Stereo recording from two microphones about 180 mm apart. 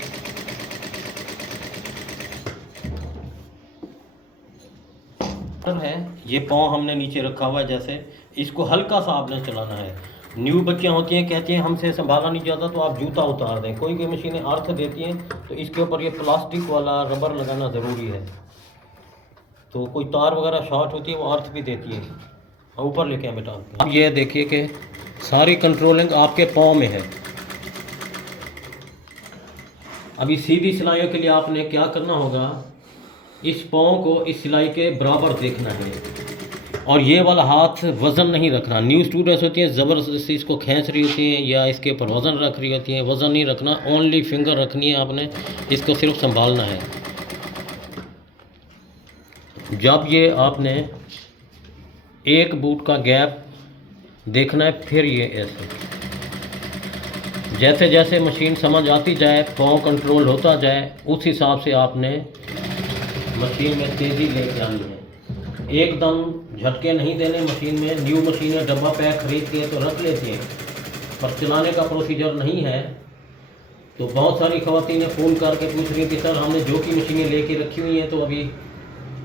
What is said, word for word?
है ये पाँव हमने नीचे रखा हुआ है, जैसे इसको हल्का सा आपने चलाना है। न्यू बच्चियाँ होती हैं, कहती हैं हमसे संभाला नहीं जाता, तो आप जूता उतार दें। कोई कोई मशीनें अर्थ देती हैं तो इसके ऊपर ये प्लास्टिक वाला रबर लगाना ज़रूरी है। तो कोई तार वगैरह शॉर्ट होती है वो अर्थ भी देती है। ऊपर लेके आए बेटा। अब ये देखिए कि सारी कंट्रोलिंग आपके पाँव में है। अभी सीधी सिलाइयों के लिए आपने क्या करना होगा, इस पाँव को इस सिलाई के बराबर देखना है और ये वाला हाथ वज़न नहीं रखना। न्यू स्टूडेंट्स होती हैं ज़बरदस्ती इसको खींच रही होती हैं या इसके ऊपर वज़न रख रही होती हैं। वज़न नहीं रखना, ओनली फिंगर रखनी है आपने, इसको सिर्फ संभालना है। जब ये आपने एक बूट का गैप देखना है, फिर ये ऐसे जैसे जैसे मशीन समझ आती जाए, पाँव कंट्रोल होता जाए, उस हिसाब से आपने मशीन में तेज़ी लेके आनी है। एकदम झटके नहीं देने मशीन में। न्यू मशीन में डब्बा पैक खरीद के तो रख लेती हैं, पर चलाने का प्रोसीजर नहीं है। तो बहुत सारी ख़वातीनें फ़ोन करके पूछ रही थी सर हमने जो की मशीनें लेके रखी हुई हैं तो अभी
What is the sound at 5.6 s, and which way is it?
Speech, 55° left (ahead or behind).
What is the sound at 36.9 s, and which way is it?
A man's voice, 75° left (ahead or behind).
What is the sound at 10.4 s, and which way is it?
A man's voice, 45° left (ahead or behind).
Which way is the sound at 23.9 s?
70° left (ahead or behind).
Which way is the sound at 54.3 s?
90° left.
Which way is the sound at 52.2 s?
90° left.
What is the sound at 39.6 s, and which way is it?
Speech, 65° left (ahead or behind).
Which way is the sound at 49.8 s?
85° left.